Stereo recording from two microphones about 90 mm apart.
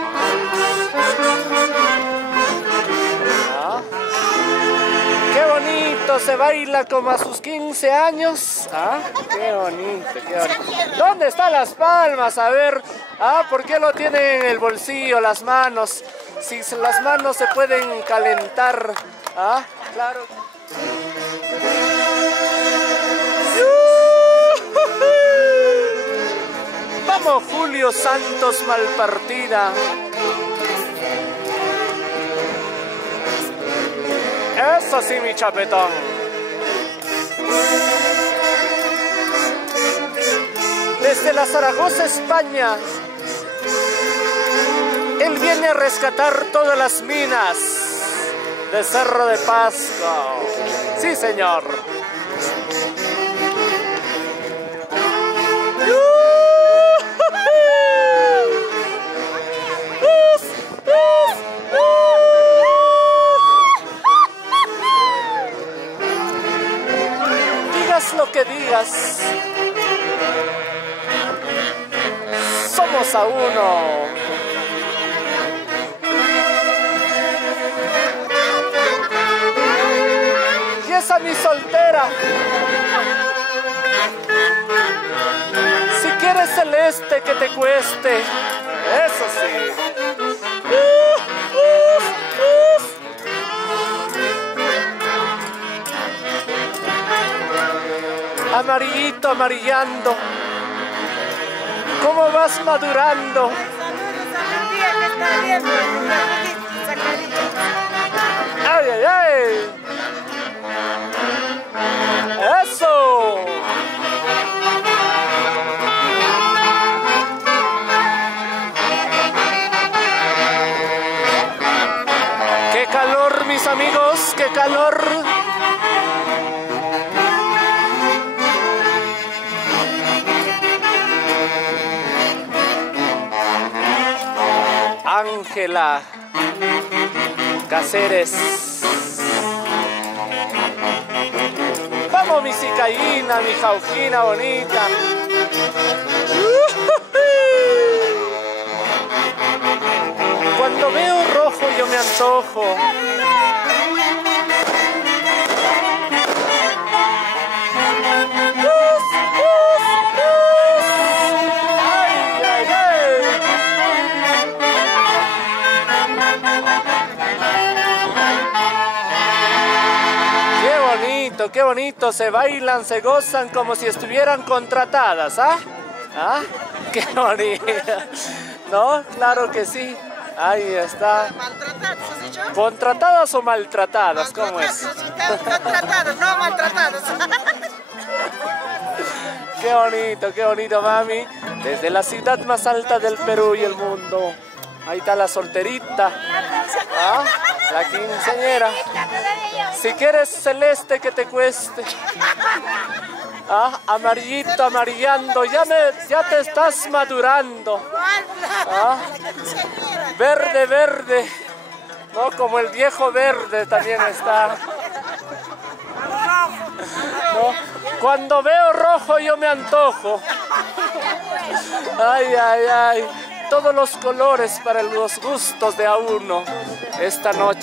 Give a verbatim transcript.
¿Ah? ¡Qué bonito! Se baila como a sus quince años. ¿Ah? ¡Qué bonito, qué bonito! ¿Dónde están las palmas? A ver, ¿ah? ¿Por qué lo tienen en el bolsillo, las manos? Si las manos se pueden calentar. ¿Ah? Claro. Vamos, Julio Santos Malpartida. Eso sí, mi chapetón. Desde la Zaragoza, España, él viene a rescatar todas las minas de Cerro de Pasco. Sí, señor. Digas lo que digas, somos a uno. Y esa mi soltera, si quieres celeste que te cueste, eso sí. Uh, uh, uh. Amarillito, amarillando, ¿cómo vas madurando? ¡Ay, ay, ay! ¡Eso! ¡Qué calor, mis amigos! ¡Qué calor! Ángela Cáceres. Vamos, mi cicaína, mi jauquina bonita. Cuando veo rojo yo me antojo. Qué bonito, se bailan, se gozan como si estuvieran contratadas, ¿ah? ¿Ah? Qué bonito, ¿no? Claro que sí, ahí está. ¿Maltratadas, has dicho? ¿Contratadas o maltratadas? ¿Cómo es? Contratadas, no maltratadas. Qué bonito, qué bonito, mami. Desde la ciudad más alta del Perú y el mundo. Ahí está la solterita, ¿ah? La quinceañera. Si quieres celeste que te cueste. Ah, amarillito, amarillando, ya, me, ya te estás madurando. Ah, verde, verde. No, como el viejo verde también está. ¿No? Cuando veo rojo yo me antojo. Ay, ay, ay. Todos los colores para los gustos de a uno esta noche.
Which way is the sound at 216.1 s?
30° right (ahead or behind).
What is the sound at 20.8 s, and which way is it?
Brass instrument, 40° right (ahead or behind).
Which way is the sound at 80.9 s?
5° left (ahead or behind).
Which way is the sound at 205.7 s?
15° left (ahead or behind).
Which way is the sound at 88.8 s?
15° left (ahead or behind).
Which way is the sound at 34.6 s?
30° left (ahead or behind).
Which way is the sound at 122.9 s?
5° left (ahead or behind).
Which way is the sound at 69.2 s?
35° right (ahead or behind).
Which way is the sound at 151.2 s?
40° left (ahead or behind).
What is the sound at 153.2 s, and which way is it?
Music, 35° left (ahead or behind).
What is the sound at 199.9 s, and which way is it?
Speech, 25° left (ahead or behind).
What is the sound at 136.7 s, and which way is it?
Music, 35° left (ahead or behind).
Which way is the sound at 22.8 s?
40° right (ahead or behind).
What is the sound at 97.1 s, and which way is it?
Music, 10° right (ahead or behind).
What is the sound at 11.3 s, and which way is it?
Speech, 10° left (ahead or behind).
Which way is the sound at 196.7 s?
25° left (ahead or behind).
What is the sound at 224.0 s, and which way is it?
Speech, centre (ahead or behind).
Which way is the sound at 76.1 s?
25° right (ahead or behind).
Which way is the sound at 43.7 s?
40° right (ahead or behind).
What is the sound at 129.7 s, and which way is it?
Accordion, 35° left (ahead or behind).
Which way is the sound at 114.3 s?
15° left (ahead or behind).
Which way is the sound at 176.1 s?
Centre (ahead or behind).